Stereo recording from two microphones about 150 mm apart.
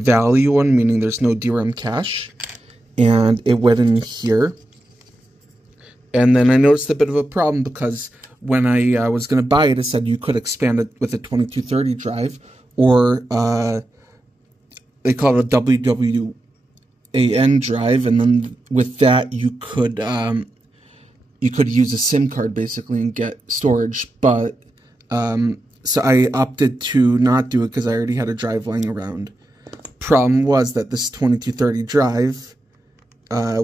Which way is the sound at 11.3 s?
35° right (ahead or behind).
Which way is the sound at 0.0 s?
15° right (ahead or behind).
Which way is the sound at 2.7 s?
40° right (ahead or behind).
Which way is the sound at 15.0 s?
15° right (ahead or behind).